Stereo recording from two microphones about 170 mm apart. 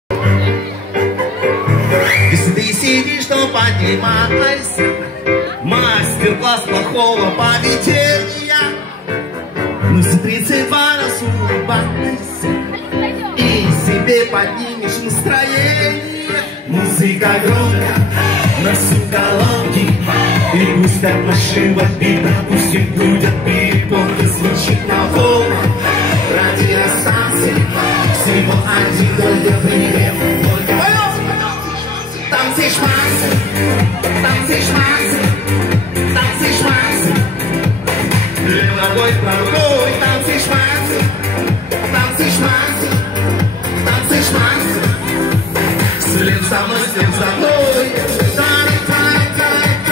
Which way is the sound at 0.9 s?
50° right (ahead or behind).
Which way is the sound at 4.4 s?
40° right (ahead or behind).